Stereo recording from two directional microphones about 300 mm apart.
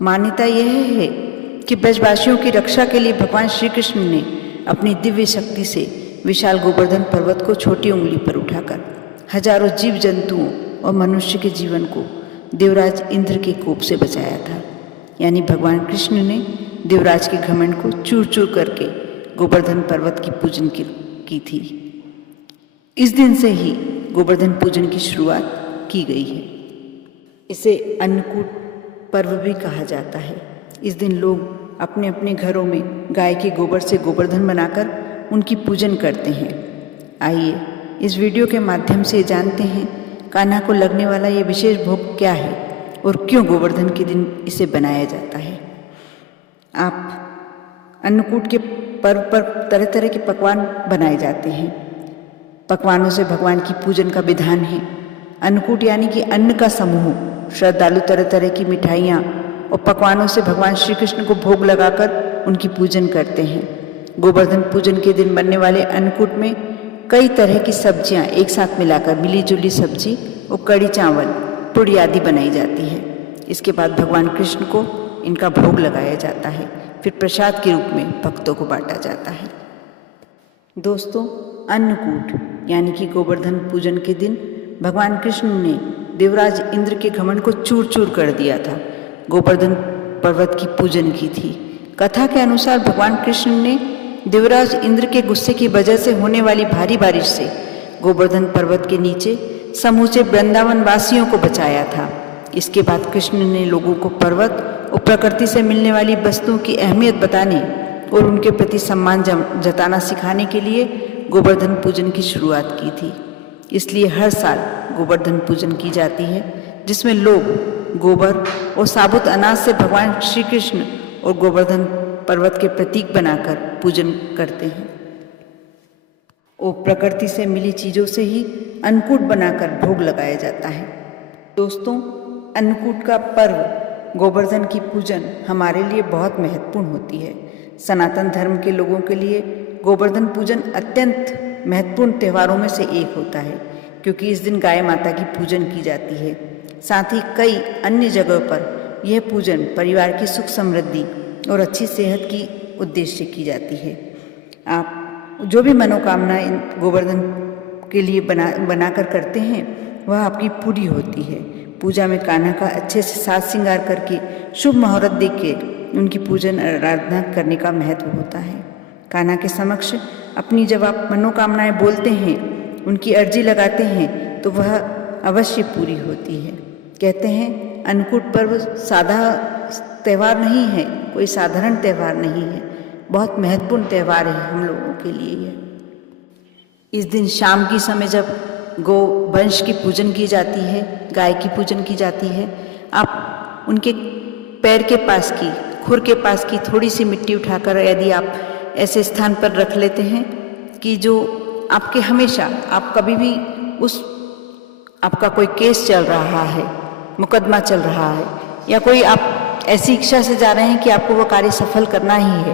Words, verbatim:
मान्यता यह है कि ब्रजवासियों की रक्षा के लिए भगवान श्री कृष्ण ने अपनी दिव्य शक्ति से विशाल गोवर्धन पर्वत को छोटी उंगली पर उठाकर हजारों जीव जंतुओं और मनुष्य के जीवन को देवराज इंद्र के कोप से बचाया था। यानी भगवान कृष्ण ने देवराज के घमंड को चूर चूर करके गोवर्धन पर्वत की पूजन की, की थी। इस दिन से ही गोवर्धन पूजन की शुरुआत की गई है। इसे अन्नकूट पर्व भी कहा जाता है। इस दिन लोग अपने अपने घरों में गाय के गोबर से गोवर्धन बनाकर उनकी पूजन करते हैं। आइए इस वीडियो के माध्यम से जानते हैं कान्हा को लगने वाला ये विशेष भोग क्या है और क्यों गोवर्धन के दिन इसे बनाया जाता है। आप अन्नकूट के पर्व पर तरह तरह के पकवान बनाए जाते हैं। पकवानों से भगवान की पूजन का विधान है। अन्नकूट यानी कि अन्न का समूह। श्रद्धालु तरह तरह की मिठाइयाँ और पकवानों से भगवान श्री कृष्ण को भोग लगाकर उनकी पूजन करते हैं। गोवर्धन पूजन के दिन बनने वाले अन्नकूट में कई तरह की सब्जियां एक साथ मिलाकर मिली जुली सब्जी और कड़ी चावल पुड़ी आदि बनाई जाती है। इसके बाद भगवान कृष्ण को इनका भोग लगाया जाता है। फिर प्रसाद के रूप में भक्तों को बांटा जाता है। दोस्तों, अन्नकूट यानी कि गोवर्धन पूजन के दिन भगवान कृष्ण ने देवराज इंद्र के घमंड को चूर चूर कर दिया था। गोवर्धन पर्वत की पूजन की थी। कथा के अनुसार भगवान कृष्ण ने देवराज इंद्र के गुस्से की वजह से होने वाली भारी बारिश से गोवर्धन पर्वत के नीचे समूचे वृंदावन वासियों को बचाया था। इसके बाद कृष्ण ने लोगों को पर्वत और प्रकृति से मिलने वाली वस्तुओं की अहमियत बताने और उनके प्रति सम्मान जताना सिखाने के लिए गोवर्धन पूजन की शुरुआत की थी। इसलिए हर साल गोवर्धन पूजन की जाती है, जिसमें लोग गोबर और साबुत अनाज से भगवान श्री कृष्ण और गोवर्धन पर्वत के प्रतीक बनाकर पूजन करते हैं और प्रकृति से मिली चीज़ों से ही अन्नकूट बनाकर भोग लगाया जाता है। दोस्तों, अन्नकूट का पर्व गोवर्धन की पूजन हमारे लिए बहुत महत्वपूर्ण होती है। सनातन धर्म के लोगों के लिए गोवर्धन पूजन अत्यंत महत्वपूर्ण त्योहारों में से एक होता है, क्योंकि इस दिन गाय माता की पूजन की जाती है। साथ ही कई अन्य जगहों पर यह पूजन परिवार की सुख समृद्धि और अच्छी सेहत की उद्देश्य की जाती है। आप जो भी मनोकामनाएं गोवर्धन के लिए बना बनाकर करते हैं वह आपकी पूरी होती है। पूजा में कान्हा का अच्छे से साज श्रृंगार करके शुभ मुहूर्त देख के उनकी पूजन आराधना करने का महत्व होता है। कान्हा के समक्ष अपनी जब आप मनोकामनाएं बोलते हैं, उनकी अर्जी लगाते हैं, तो वह अवश्य पूरी होती है। कहते हैं अन्नकूट पर्व सादा त्यौहार नहीं है, कोई साधारण त्यौहार नहीं है, बहुत महत्वपूर्ण त्यौहार है हम लोगों के लिए यह। इस दिन शाम की समय जब गौ वंश की पूजन की जाती है, गाय की पूजन की जाती है, आप उनके पैर के पास की, खुर के पास की थोड़ी सी मिट्टी उठाकर यदि आप ऐसे स्थान पर रख लेते हैं कि जो आपके हमेशा, आप कभी भी उस आपका कोई केस चल रहा है, मुकदमा चल रहा है, या कोई आप ऐसी इच्छा से जा रहे हैं कि आपको वो कार्य सफल करना ही है,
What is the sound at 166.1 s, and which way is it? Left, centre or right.
A woman's voice, left.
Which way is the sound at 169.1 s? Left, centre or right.
Left.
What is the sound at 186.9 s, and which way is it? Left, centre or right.
A woman's voice, left.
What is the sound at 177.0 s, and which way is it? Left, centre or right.
A woman's voice, left.